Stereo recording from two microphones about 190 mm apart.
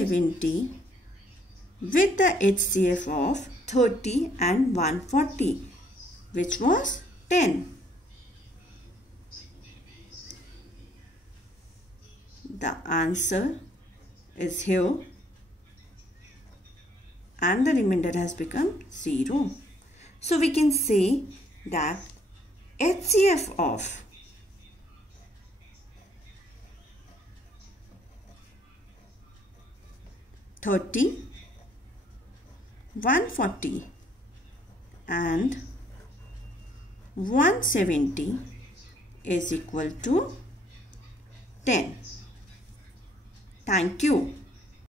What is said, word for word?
seventy with the H C F of thirty and one hundred forty, which was ten. The answer is here and the remainder has become zero. So we can say that H C F of thirty, one hundred forty and one hundred seventy is equal to ten. Thank you.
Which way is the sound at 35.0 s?
40° left (ahead or behind).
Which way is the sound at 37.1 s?
45° left (ahead or behind).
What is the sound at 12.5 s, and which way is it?
A woman's voice, 40° left (ahead or behind).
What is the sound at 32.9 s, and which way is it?
A woman's voice, 45° left (ahead or behind).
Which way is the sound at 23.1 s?
35° left (ahead or behind).